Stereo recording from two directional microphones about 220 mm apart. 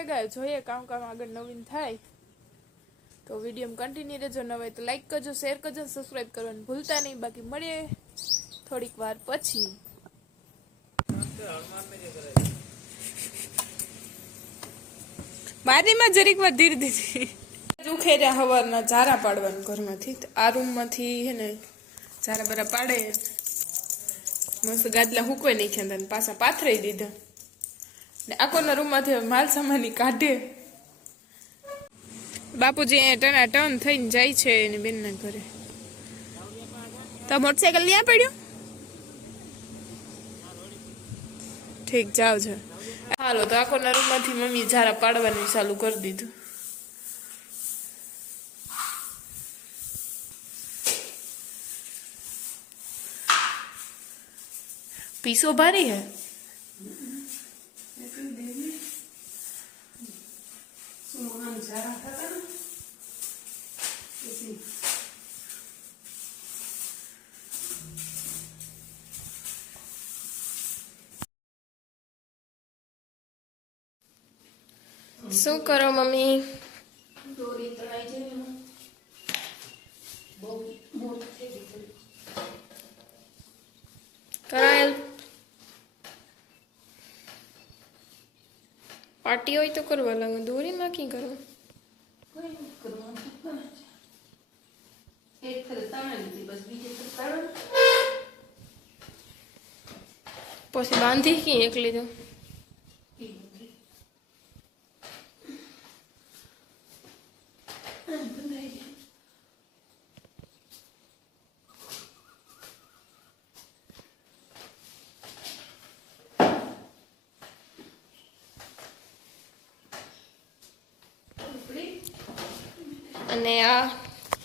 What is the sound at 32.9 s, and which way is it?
Speech, 5° right (ahead or behind).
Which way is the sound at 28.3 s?
Centre (ahead or behind).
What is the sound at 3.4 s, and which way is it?
A woman's voice, 5° left (ahead or behind).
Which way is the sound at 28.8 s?
25° left (ahead or behind).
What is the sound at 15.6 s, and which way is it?
Speech, 10° right (ahead or behind).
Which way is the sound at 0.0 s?
Centre (ahead or behind).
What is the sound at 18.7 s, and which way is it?
Speech, 30° left (ahead or behind).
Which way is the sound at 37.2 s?
20° left (ahead or behind).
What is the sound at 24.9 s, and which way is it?
Speech, centre (ahead or behind).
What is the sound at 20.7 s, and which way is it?
A woman's voice, 25° left (ahead or behind).